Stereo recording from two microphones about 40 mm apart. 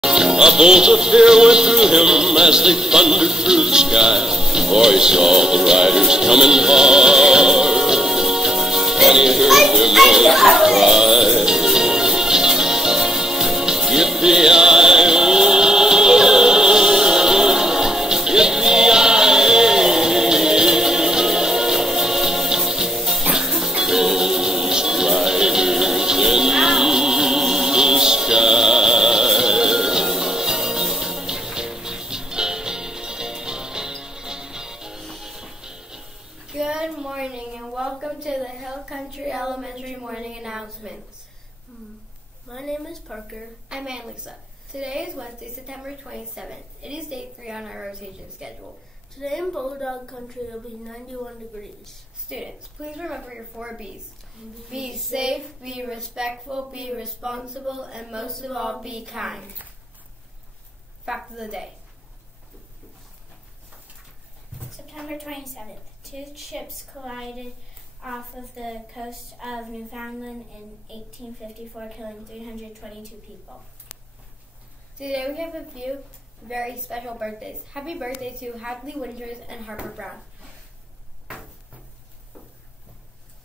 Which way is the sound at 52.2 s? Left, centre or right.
Centre.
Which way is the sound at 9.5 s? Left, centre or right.
Centre.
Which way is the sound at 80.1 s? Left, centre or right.
Centre.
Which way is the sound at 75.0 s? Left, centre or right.
Centre.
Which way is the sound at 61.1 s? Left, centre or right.
Centre.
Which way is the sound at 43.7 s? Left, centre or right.
Right.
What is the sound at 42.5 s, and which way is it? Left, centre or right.
A woman's voice, centre.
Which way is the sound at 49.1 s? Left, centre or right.
Centre.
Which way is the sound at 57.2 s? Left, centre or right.
Centre.